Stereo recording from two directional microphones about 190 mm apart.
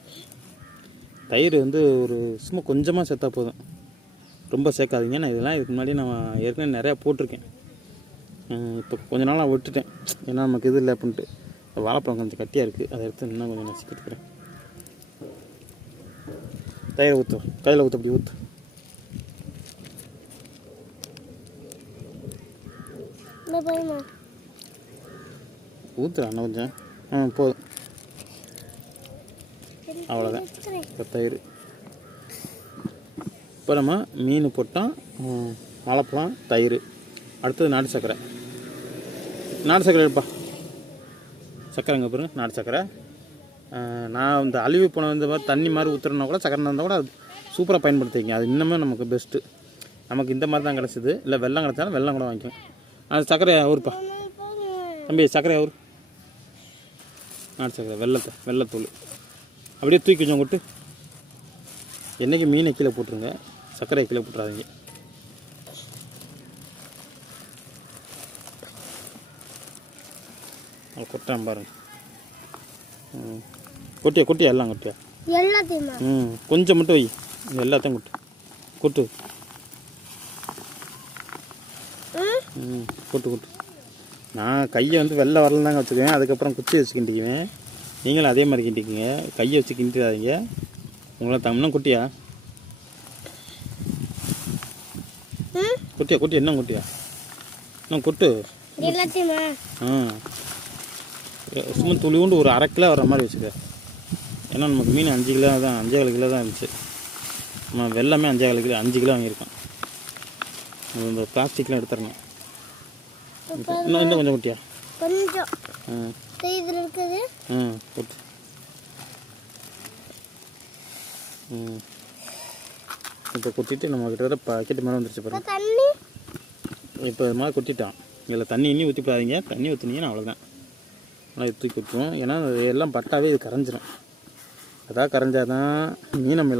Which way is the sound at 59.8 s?
40° right (ahead or behind).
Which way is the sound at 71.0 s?
30° right (ahead or behind).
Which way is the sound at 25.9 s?
20° right (ahead or behind).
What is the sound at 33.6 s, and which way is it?
Speech, 25° right (ahead or behind).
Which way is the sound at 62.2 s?
25° right (ahead or behind).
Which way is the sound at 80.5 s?
10° left (ahead or behind).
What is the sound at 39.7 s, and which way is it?
Speech, 25° right (ahead or behind).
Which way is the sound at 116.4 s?
25° left (ahead or behind).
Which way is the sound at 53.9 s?
35° left (ahead or behind).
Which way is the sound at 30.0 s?
20° right (ahead or behind).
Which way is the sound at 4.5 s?
30° right (ahead or behind).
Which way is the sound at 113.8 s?
25° right (ahead or behind).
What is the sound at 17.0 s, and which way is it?
Speech, 20° right (ahead or behind).